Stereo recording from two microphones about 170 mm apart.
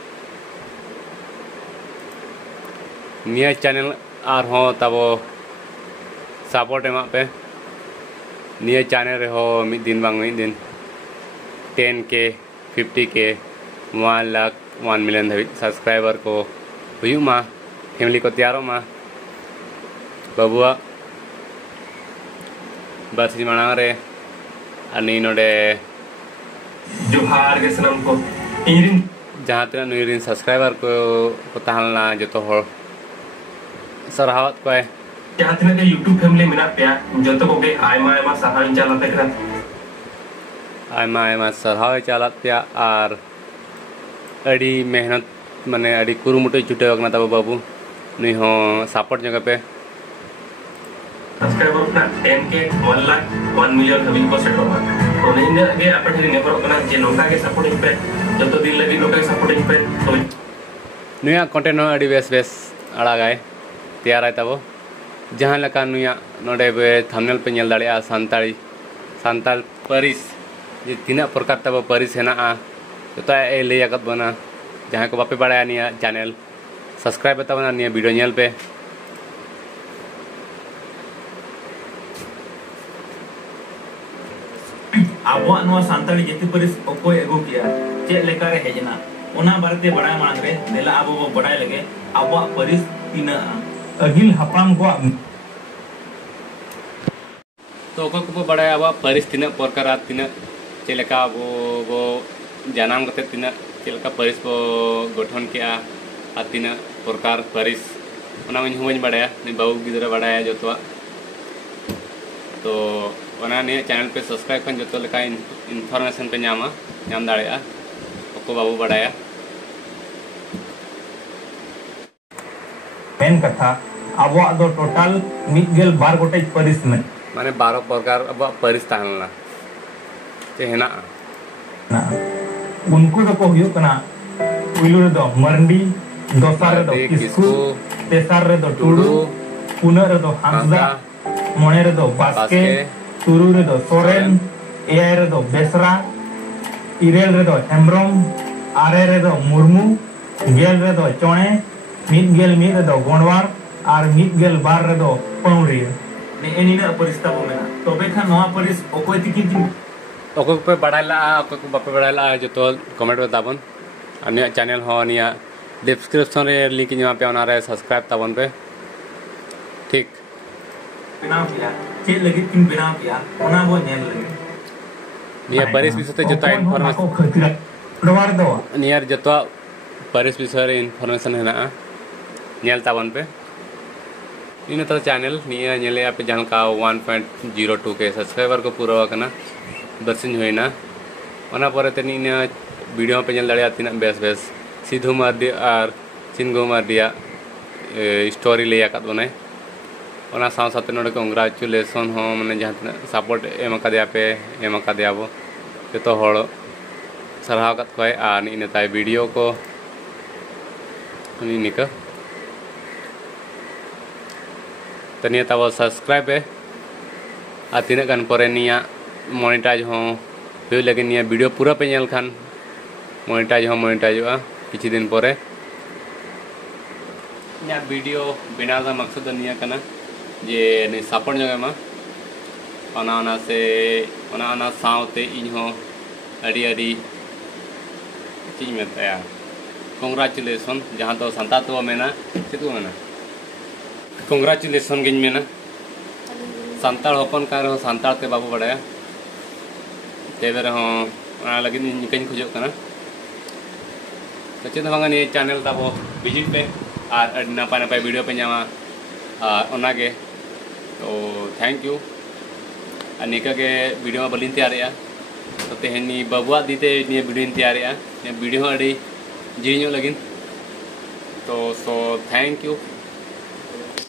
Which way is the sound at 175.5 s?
25° right (ahead or behind).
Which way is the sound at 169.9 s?
25° right (ahead or behind).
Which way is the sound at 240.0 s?
5° left (ahead or behind).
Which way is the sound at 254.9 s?
5° left (ahead or behind).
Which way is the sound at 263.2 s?
5° left (ahead or behind).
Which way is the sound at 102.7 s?
5° left (ahead or behind).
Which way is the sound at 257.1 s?
10° left (ahead or behind).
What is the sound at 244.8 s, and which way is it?
A man's voice, 15° left (ahead or behind).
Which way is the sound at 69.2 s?
10° right (ahead or behind).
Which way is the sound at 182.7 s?
10° right (ahead or behind).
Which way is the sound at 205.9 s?
5° right (ahead or behind).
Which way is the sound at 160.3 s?
20° right (ahead or behind).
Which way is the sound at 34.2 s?
15° right (ahead or behind).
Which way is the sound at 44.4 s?
10° right (ahead or behind).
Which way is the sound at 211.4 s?
Centre (ahead or behind).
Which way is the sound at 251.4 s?
5° left (ahead or behind).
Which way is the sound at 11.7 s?
15° right (ahead or behind).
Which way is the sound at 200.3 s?
Centre (ahead or behind).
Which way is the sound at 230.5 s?
Centre (ahead or behind).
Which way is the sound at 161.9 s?
35° right (ahead or behind).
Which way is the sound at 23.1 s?
10° right (ahead or behind).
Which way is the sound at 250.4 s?
Centre (ahead or behind).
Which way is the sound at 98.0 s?
5° left (ahead or behind).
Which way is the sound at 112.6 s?
5° left (ahead or behind).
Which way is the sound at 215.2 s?
Centre (ahead or behind).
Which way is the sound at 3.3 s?
10° right (ahead or behind).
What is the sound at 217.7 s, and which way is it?
Speech, centre (ahead or behind).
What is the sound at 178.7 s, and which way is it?
A man's voice, 20° right (ahead or behind).